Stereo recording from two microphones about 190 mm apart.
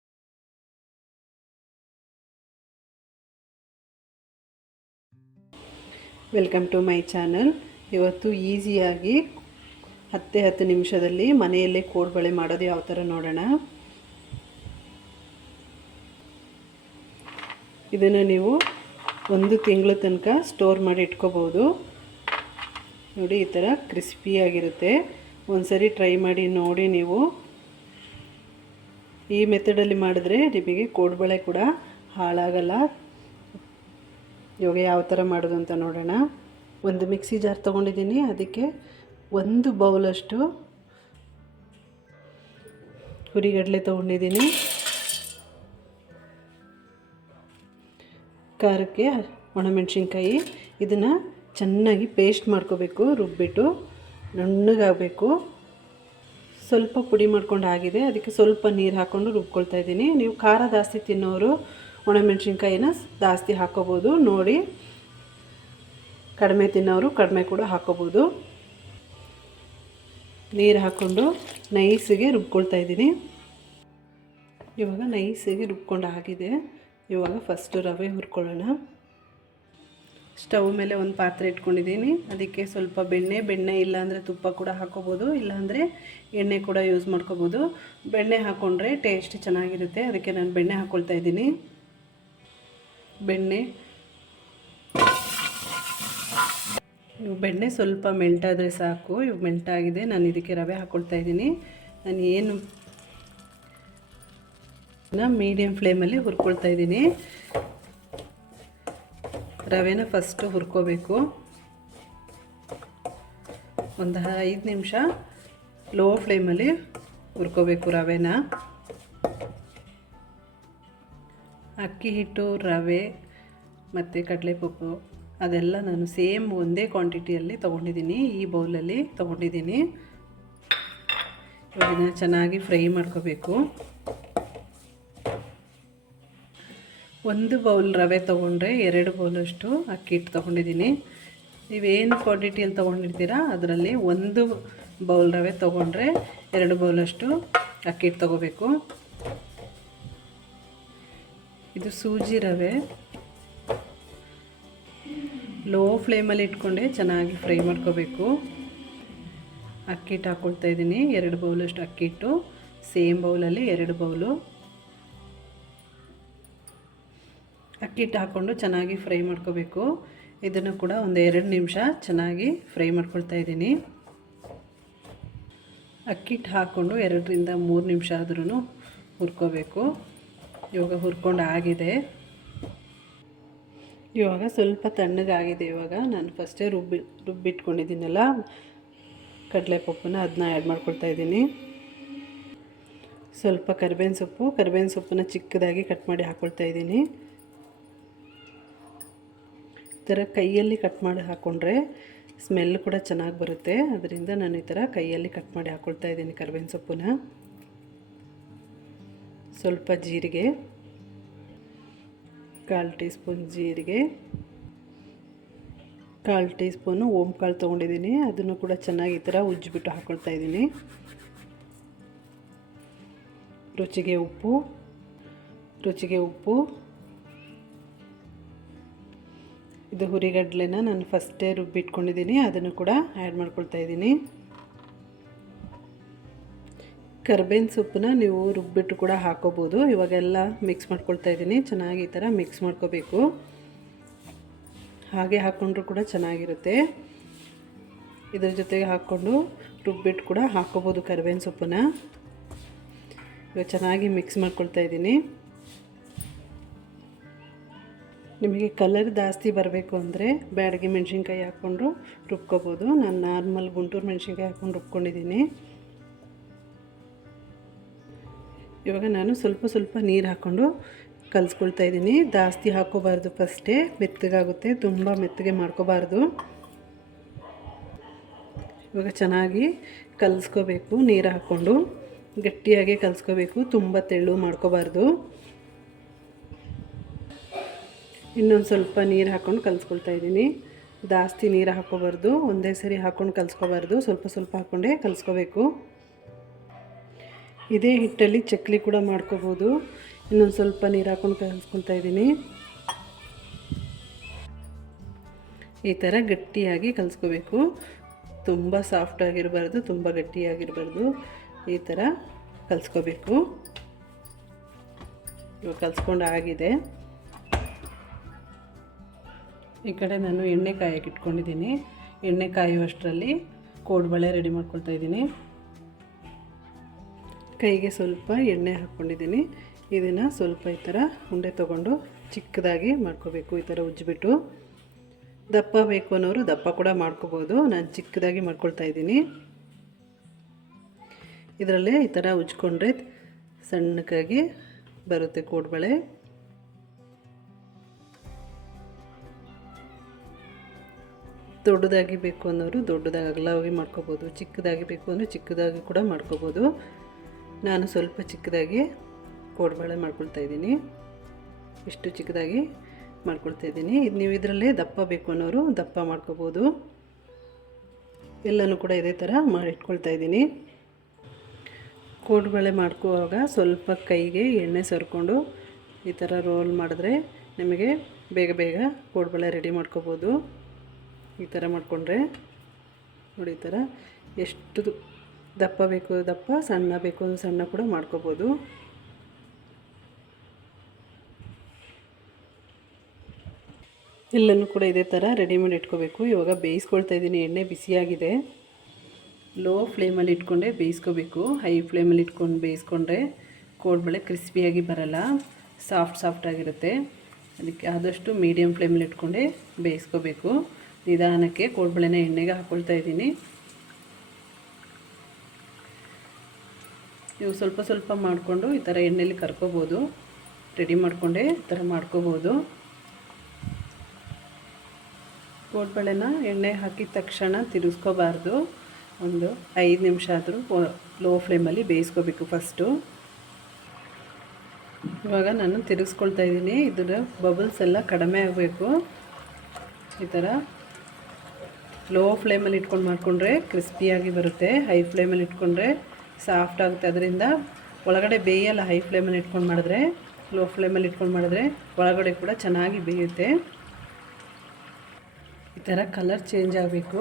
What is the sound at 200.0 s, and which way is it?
Speech, 40° right (ahead or behind).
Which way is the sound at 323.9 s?
30° right (ahead or behind).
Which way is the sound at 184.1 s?
40° right (ahead or behind).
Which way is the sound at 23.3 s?
35° right (ahead or behind).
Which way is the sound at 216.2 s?
40° right (ahead or behind).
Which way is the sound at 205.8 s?
45° right (ahead or behind).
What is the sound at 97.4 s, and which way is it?
A woman's voice, 40° right (ahead or behind).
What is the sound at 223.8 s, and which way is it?
A woman's voice, 35° right (ahead or behind).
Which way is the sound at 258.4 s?
35° right (ahead or behind).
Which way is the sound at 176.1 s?
40° right (ahead or behind).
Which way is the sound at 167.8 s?
40° right (ahead or behind).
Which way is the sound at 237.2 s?
45° right (ahead or behind).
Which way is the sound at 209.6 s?
45° right (ahead or behind).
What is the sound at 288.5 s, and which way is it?
Speech, 50° right (ahead or behind).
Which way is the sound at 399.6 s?
40° right (ahead or behind).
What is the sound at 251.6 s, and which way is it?
A woman's voice, 45° right (ahead or behind).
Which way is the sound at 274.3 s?
50° right (ahead or behind).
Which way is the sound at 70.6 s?
35° right (ahead or behind).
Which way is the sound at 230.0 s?
35° right (ahead or behind).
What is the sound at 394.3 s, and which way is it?
Speech, 35° right (ahead or behind).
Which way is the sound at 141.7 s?
50° right (ahead or behind).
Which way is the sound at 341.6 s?
50° right (ahead or behind).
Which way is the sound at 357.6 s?
50° right (ahead or behind).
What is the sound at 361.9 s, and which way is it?
Speech, 50° right (ahead or behind).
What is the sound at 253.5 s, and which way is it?
A woman's voice, 45° right (ahead or behind).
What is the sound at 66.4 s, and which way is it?
Speech, 20° right (ahead or behind).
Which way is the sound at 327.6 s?
50° right (ahead or behind).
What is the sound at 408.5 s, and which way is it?
Speech, 45° right (ahead or behind).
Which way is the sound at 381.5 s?
55° right (ahead or behind).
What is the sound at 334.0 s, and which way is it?
Speech, 45° right (ahead or behind).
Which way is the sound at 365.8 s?
45° right (ahead or behind).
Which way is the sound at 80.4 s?
40° right (ahead or behind).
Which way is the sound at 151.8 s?
40° right (ahead or behind).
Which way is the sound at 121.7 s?
40° right (ahead or behind).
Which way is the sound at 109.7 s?
45° right (ahead or behind).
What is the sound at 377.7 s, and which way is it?
Speech, 55° right (ahead or behind).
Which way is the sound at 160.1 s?
45° right (ahead or behind).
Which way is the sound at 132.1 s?
50° right (ahead or behind).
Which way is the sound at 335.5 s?
45° right (ahead or behind).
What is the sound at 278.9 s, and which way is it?
Speech, 50° right (ahead or behind).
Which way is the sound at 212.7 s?
45° right (ahead or behind).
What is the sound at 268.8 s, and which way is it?
A woman's voice, 40° right (ahead or behind).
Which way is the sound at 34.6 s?
25° right (ahead or behind).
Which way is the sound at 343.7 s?
50° right (ahead or behind).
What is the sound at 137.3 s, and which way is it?
Speech, 45° right (ahead or behind).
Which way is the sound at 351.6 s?
45° right (ahead or behind).